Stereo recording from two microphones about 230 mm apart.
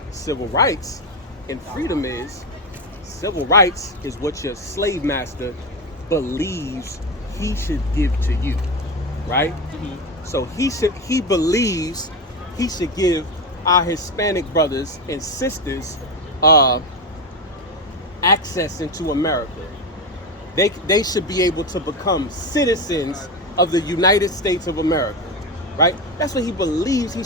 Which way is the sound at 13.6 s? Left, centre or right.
Centre.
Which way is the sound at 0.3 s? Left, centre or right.
Centre.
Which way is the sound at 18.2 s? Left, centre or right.
Centre.